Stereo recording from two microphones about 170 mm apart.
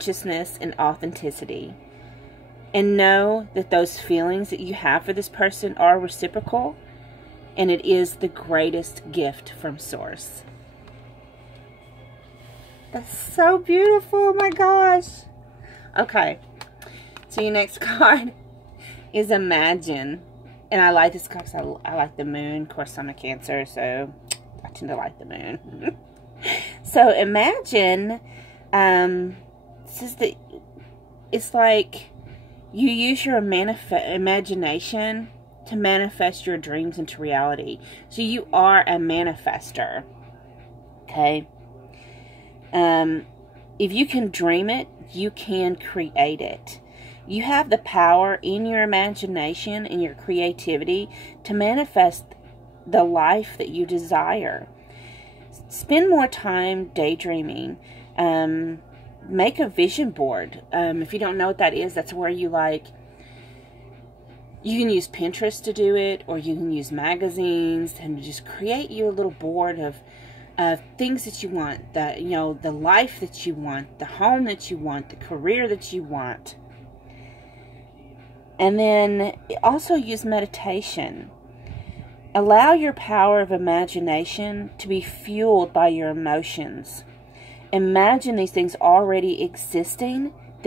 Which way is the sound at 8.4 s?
25° left (ahead or behind).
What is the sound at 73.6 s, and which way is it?
Speech, 35° left (ahead or behind).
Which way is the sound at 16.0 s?
20° left (ahead or behind).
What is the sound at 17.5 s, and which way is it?
Speech, 25° left (ahead or behind).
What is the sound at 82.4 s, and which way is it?
A woman's voice, 20° left (ahead or behind).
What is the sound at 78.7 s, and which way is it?
Speech, 20° left (ahead or behind).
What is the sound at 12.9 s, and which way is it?
Speech, 30° left (ahead or behind).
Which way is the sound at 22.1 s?
30° left (ahead or behind).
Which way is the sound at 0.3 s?
20° left (ahead or behind).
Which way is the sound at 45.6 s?
20° left (ahead or behind).